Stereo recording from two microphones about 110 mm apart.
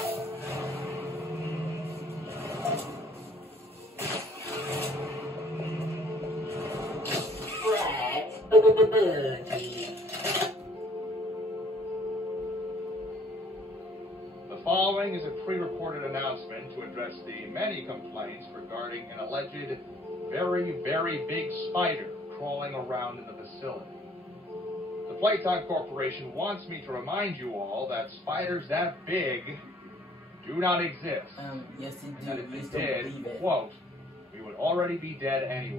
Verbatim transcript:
Birdie. The following is a pre-recorded announcement to address the many complaints regarding an alleged very, very big spider crawling around in the facility. The Playtime Corporation wants me to remind you all that spiders that big do not exist. Um, yes, they do. And that if they did, quote, we would already be dead anyway.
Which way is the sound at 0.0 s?
25° right (ahead or behind).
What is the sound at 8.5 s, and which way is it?
Music, 60° right (ahead or behind).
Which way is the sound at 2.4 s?
25° right (ahead or behind).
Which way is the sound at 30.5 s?
20° right (ahead or behind).